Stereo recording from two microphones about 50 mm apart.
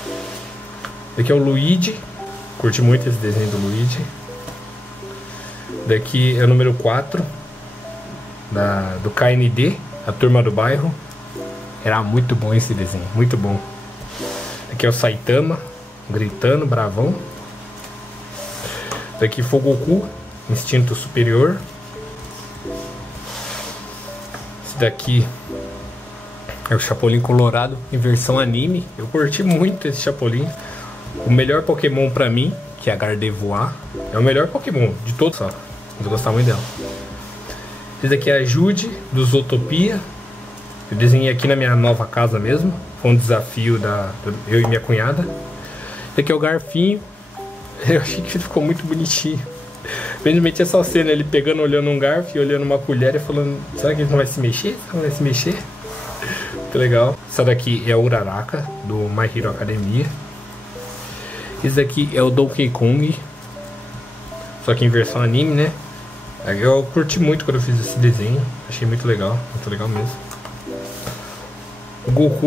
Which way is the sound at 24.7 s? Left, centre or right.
Left.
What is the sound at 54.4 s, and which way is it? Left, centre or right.
Speech, left.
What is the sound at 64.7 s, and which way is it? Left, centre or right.
Speech, left.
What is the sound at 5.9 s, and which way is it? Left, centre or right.
Speech, left.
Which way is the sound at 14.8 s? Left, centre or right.
Left.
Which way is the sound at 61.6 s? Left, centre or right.
Left.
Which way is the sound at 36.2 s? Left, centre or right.
Left.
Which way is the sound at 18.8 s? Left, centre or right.
Left.